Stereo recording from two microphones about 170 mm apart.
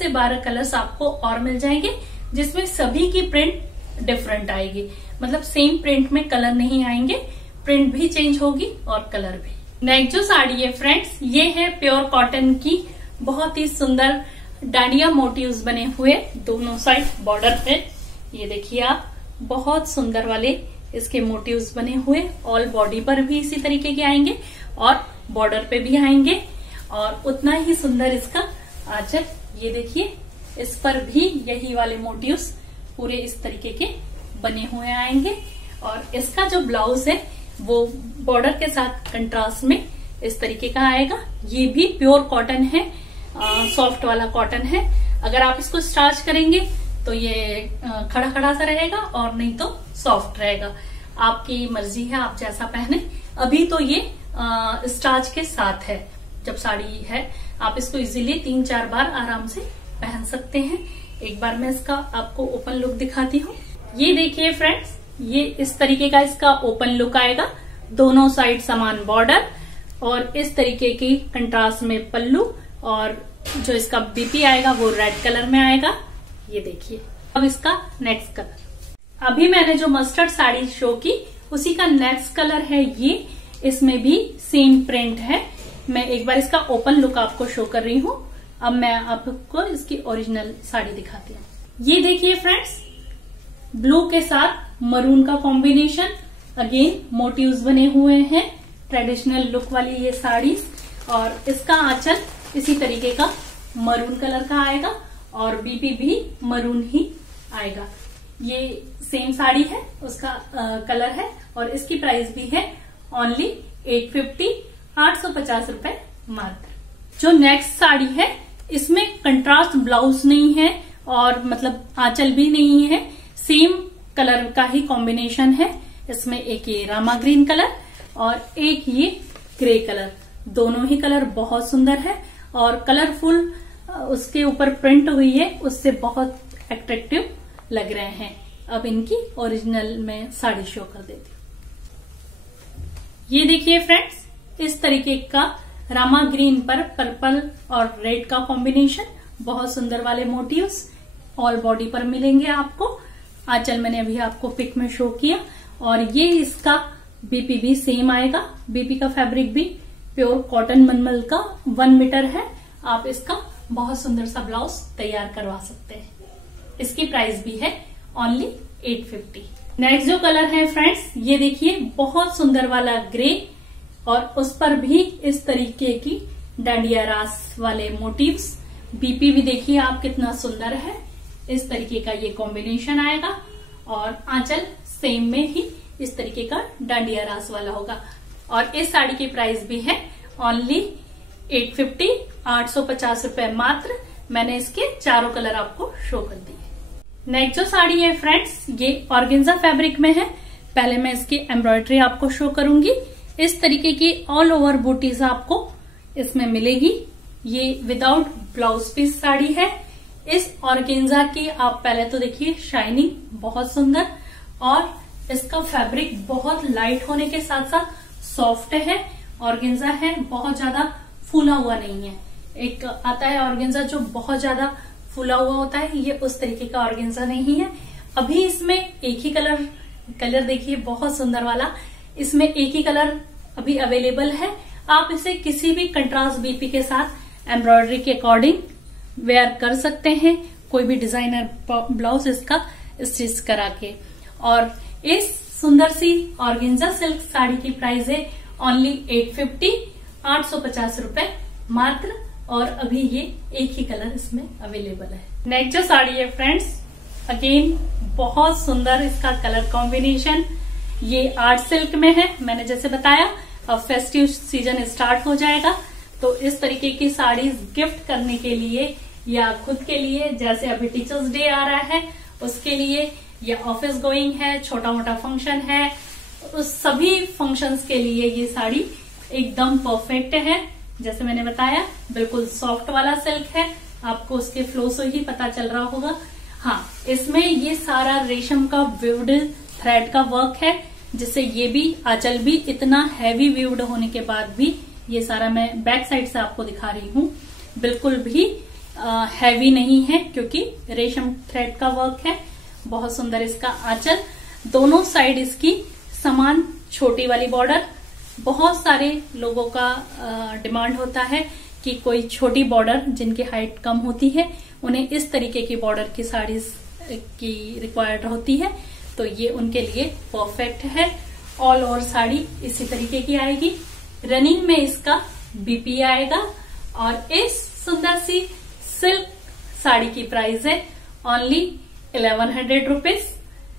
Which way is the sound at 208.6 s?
5° left (ahead or behind).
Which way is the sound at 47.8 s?
Centre (ahead or behind).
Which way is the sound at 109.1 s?
10° right (ahead or behind).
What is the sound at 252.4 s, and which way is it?
A woman's voice, 10° right (ahead or behind).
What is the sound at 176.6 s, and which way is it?
A woman's voice, 15° left (ahead or behind).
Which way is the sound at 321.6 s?
5° right (ahead or behind).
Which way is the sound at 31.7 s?
25° right (ahead or behind).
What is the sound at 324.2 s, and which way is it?
A woman's voice, centre (ahead or behind).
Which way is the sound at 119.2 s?
Centre (ahead or behind).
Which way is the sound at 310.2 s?
Centre (ahead or behind).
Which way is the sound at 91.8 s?
20° right (ahead or behind).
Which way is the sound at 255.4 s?
5° right (ahead or behind).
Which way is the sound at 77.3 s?
Centre (ahead or behind).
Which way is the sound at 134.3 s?
Centre (ahead or behind).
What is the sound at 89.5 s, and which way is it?
A woman's voice, centre (ahead or behind).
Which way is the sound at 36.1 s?
5° right (ahead or behind).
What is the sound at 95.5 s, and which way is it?
Speech, 25° right (ahead or behind).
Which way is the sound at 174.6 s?
10° left (ahead or behind).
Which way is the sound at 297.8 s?
Centre (ahead or behind).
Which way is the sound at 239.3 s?
5° right (ahead or behind).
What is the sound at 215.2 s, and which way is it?
A woman's voice, 5° left (ahead or behind).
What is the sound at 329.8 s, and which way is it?
A woman's voice, 5° right (ahead or behind).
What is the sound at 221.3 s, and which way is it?
A woman's voice, centre (ahead or behind).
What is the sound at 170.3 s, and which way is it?
A woman's voice, 10° left (ahead or behind).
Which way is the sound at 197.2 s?
5° right (ahead or behind).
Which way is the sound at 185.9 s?
Centre (ahead or behind).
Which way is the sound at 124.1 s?
10° left (ahead or behind).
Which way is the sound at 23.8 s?
Centre (ahead or behind).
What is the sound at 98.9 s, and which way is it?
A woman's voice, 10° right (ahead or behind).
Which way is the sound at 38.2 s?
10° left (ahead or behind).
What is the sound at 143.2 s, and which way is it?
A woman's voice, 10° left (ahead or behind).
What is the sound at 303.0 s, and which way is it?
A woman's voice, centre (ahead or behind).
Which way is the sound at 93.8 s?
20° right (ahead or behind).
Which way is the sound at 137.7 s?
5° left (ahead or behind).